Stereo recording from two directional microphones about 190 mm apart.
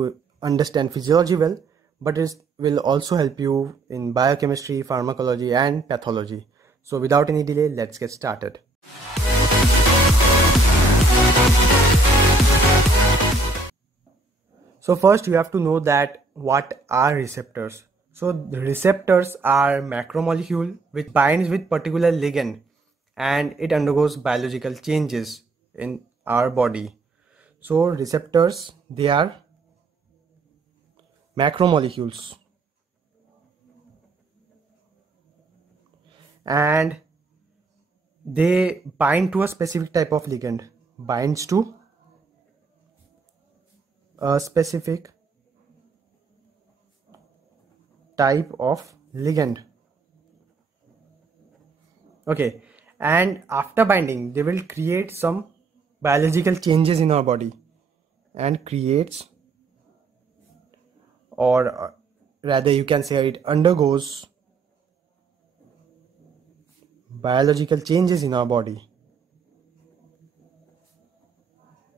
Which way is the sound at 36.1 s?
15° right (ahead or behind).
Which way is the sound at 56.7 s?
30° right (ahead or behind).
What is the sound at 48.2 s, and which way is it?
Speech, 15° right (ahead or behind).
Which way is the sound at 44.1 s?
15° right (ahead or behind).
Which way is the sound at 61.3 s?
5° right (ahead or behind).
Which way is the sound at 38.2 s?
5° right (ahead or behind).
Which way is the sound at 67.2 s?
20° right (ahead or behind).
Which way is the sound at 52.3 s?
10° right (ahead or behind).